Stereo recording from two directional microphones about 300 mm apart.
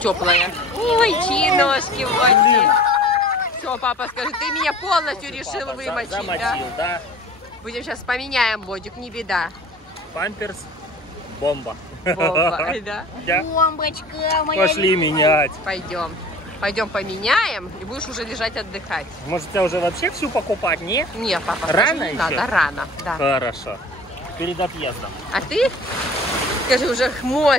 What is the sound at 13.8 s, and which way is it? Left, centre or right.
Speech, left.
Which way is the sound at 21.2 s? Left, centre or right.
Centre.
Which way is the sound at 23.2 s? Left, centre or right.
Centre.